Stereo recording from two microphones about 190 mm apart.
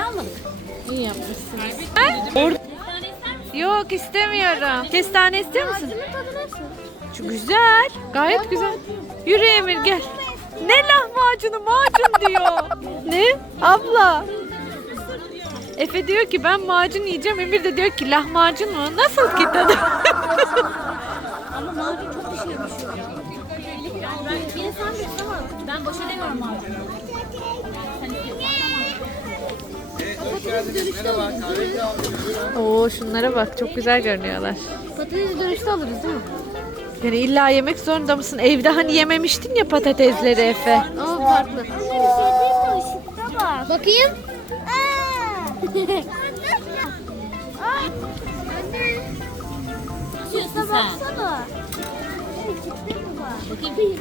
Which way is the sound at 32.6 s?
20° left (ahead or behind).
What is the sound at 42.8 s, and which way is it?
Children playing, 15° left (ahead or behind).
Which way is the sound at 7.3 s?
15° left (ahead or behind).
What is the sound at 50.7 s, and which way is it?
Speech, 30° left (ahead or behind).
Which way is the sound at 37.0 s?
10° right (ahead or behind).